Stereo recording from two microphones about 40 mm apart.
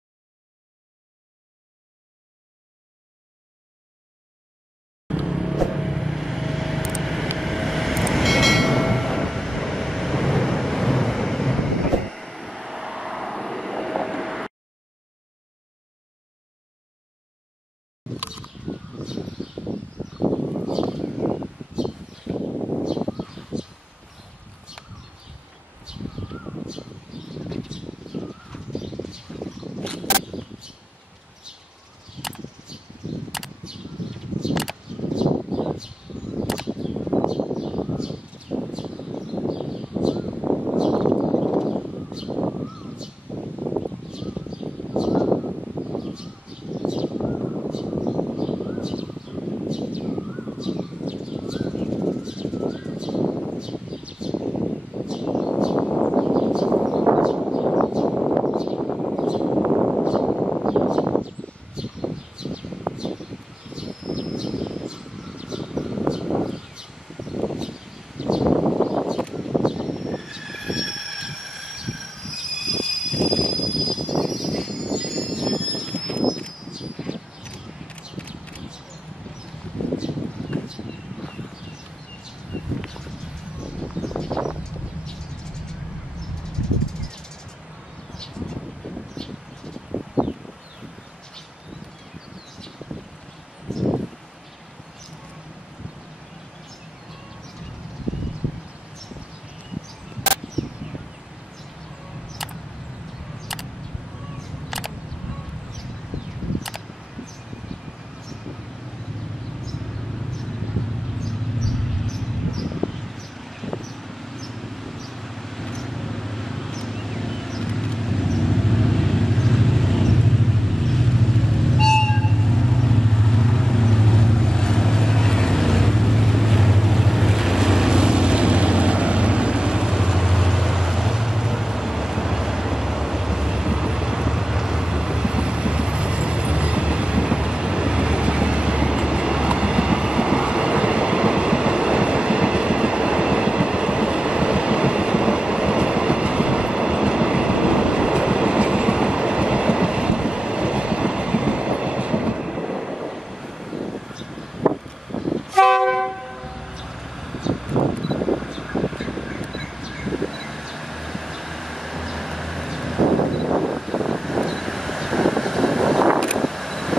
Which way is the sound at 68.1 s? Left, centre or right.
Right.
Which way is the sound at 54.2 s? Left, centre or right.
Right.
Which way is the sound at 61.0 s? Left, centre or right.
Right.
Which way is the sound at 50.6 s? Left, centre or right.
Right.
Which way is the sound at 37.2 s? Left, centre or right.
Right.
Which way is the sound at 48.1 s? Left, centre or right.
Centre.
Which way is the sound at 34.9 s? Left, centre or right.
Right.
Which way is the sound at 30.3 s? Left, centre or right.
Centre.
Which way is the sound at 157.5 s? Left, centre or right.
Right.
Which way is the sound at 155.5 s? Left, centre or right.
Centre.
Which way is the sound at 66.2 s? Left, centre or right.
Centre.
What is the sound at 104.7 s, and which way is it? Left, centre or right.
Single-lens reflex camera, centre.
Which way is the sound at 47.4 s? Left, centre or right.
Centre.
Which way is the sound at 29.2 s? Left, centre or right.
Centre.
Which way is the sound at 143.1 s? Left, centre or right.
Right.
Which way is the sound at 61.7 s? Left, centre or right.
Right.